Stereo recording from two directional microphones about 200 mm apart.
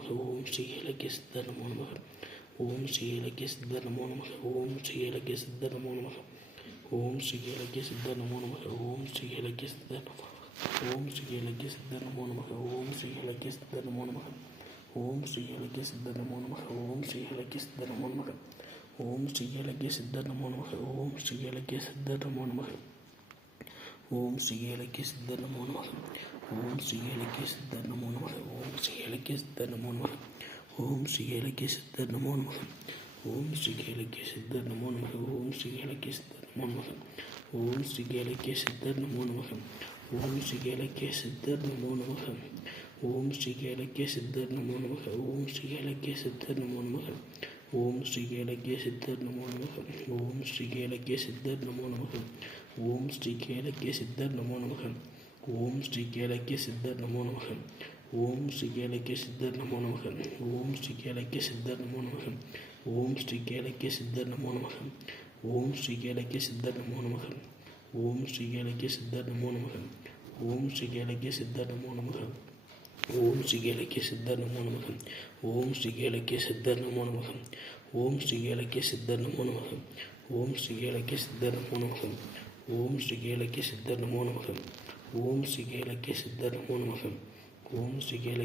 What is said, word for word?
ஓம் ஸ்ரீ இலக்கிய சித்தர் நமோ நமக. ஓம் ஸ்ரீ இலக்கிய சித்தர் நமோ நமக. ஓம் ஸ்ரீ இலக்கிய சித்தர் நமோ நமக. ஓம் ஸ்ரீ இலக்கிய சித்தர் நமோ நமக. ஓம் ஸ்ரீ இலக்கிய சித்தர் ஓம் ஸ்ரீ இலக்கிய சித்தர் நமோ நமக. ஓம் ஸ்ரீ இலக்கிய சித்தர் நமோ நமக. ஓம் ஸ்ரீ இலக்கிய சித்தர் நமோ நமக. ஓம் ஸ்ரீ இலக்கிய சித்தர் நமோ நமக. ஓம் ஸ்ரீ இலக்கிய சித்தர் நமோ நமக. ஓம் ஸ்ரீ இலக்கிய சித்தர் நமோ நமக. ஓம் ஸ்ரீ இலக்கிய சித்தர் நமோ நமக. ஓம் ஸ்ரீ இலக்கிய சித்தர் நமோ நமக. ஓம் ஸ்ரீ இலக்கிய சித்தர் நமோ நமக. ஓம் ஸ்ரீ இலக்கிய சித்தர் நமோ நமக. ஓம் ஸ்ரீ இலக்கிய சித்தர் நமோ நமக. ஓம் ஸ்ரீ இலக்கிய சித்தர் நமோ நமக. ஓம் ஸ்ரீ இலக்கிய சித்தர் நமோ நமக. ஓம் ஸ்ரீ இலக்கிய சித்தர் நமோ நமக. ஓம் ஸ்ரீ இலக்கிய சித்தர் நமோ நமக. ஓம் ஸ்ரீ இலக்கிய சித்தர் நமோ நமக. ஓம் ஸ்ரீ இலக்கிய சித்தர் நமோ நமக. ஓம் ஸ்ரீ இலக்கிய சித்தர் நமோ நமக. ஓம் ஸ்ரீ இலக்கிய சித்தர் நமோ நமக. ஓம் ஸ்ரீ இலக்கிய சித்தர் நமோ நமக. ஓம் ஸ்ரீ இலக்கிய சித்தர் நமோ நமக. ஓம் ஸ்ரீ இலக்கிய சித்தர் நமோ நமக. ஓம் ஸ்ரீ இலக்கிய சித்தர் நமோ நமக. ஓம் ஸ்ரீ இலக்கிய சித்தர் நமோ நமக. ஓம் ஸ்ரீ இலக்கிய சித்தர் நமோ நமக. ஓம் ஸ்ரீ இலக்கிய சித்தர் நமோ நமக. ஓம் ஸ்ரீ இலக்கிய சித்தர் நமோ நமக. ஓம் ஸ்ரீ இலக்கிய சித்தர் நமோ நமக. ஓம் ஸ்ரீ இலக்கிய சித்தர் நமோ நமக. ஓம் ஸ்ரீ இலக்கிய சித்தர் நமோ நமக. ஓம் ஸ்ரீ இலக்கிய சித்தர் நமோ நமக. ஓம் ஸ்ரீ இலக்கிய சித்தர் நமோ நமக. ஓம் ஸ்ரீ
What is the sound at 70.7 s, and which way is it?
Speech, 40° left (ahead or behind).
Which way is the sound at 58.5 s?
40° left (ahead or behind).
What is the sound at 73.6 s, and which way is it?
Speech, 40° left (ahead or behind).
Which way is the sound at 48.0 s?
40° left (ahead or behind).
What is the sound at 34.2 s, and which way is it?
Speech, 35° left (ahead or behind).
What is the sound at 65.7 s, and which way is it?
A man's voice, 40° left (ahead or behind).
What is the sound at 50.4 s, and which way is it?
A man's voice, 40° left (ahead or behind).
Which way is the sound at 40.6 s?
40° left (ahead or behind).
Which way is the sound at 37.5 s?
30° left (ahead or behind).